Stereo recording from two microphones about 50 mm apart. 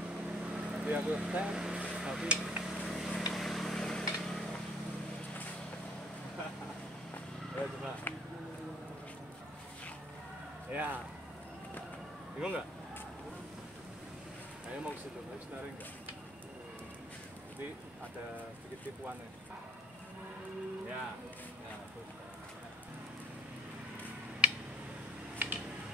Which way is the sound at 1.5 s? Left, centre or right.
Centre.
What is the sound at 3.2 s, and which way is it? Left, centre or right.
Vehicle, centre.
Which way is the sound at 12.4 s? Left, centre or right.
Right.